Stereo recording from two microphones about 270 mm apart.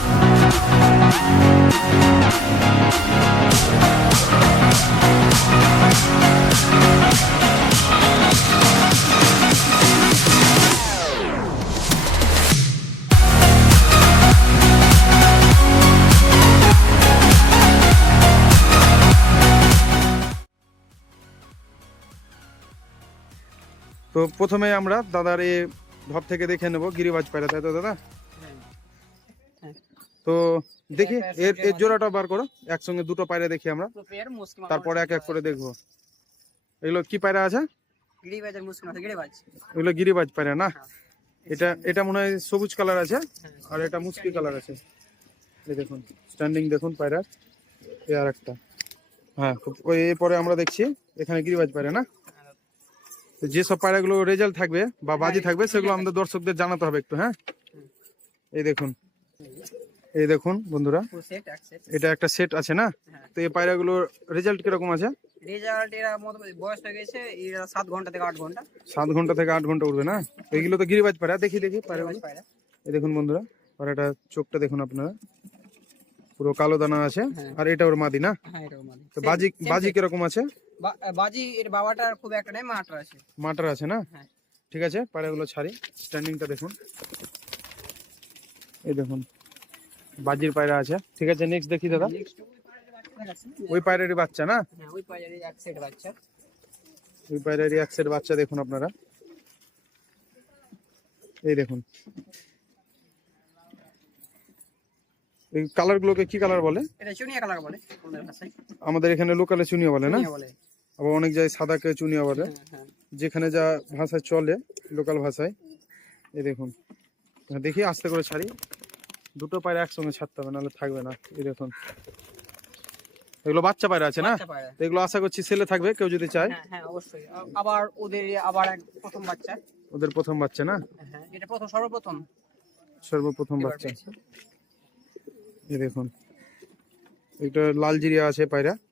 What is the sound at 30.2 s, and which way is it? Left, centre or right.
Speech, centre.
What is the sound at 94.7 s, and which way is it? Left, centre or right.
Speech, centre.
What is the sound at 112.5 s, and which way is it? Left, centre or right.
Speech, left.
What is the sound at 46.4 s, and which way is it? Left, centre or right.
Speech, centre.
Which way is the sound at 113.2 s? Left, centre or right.
Centre.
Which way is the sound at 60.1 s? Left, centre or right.
Centre.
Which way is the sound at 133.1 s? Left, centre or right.
Centre.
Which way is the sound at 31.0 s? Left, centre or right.
Centre.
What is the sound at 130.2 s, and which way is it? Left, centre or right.
Speech, centre.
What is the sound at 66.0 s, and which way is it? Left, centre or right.
Speech, centre.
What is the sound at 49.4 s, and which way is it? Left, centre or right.
Speech, centre.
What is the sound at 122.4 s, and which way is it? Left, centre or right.
Bird, centre.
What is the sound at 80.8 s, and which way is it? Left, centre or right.
A man's voice, centre.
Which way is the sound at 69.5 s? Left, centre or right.
Centre.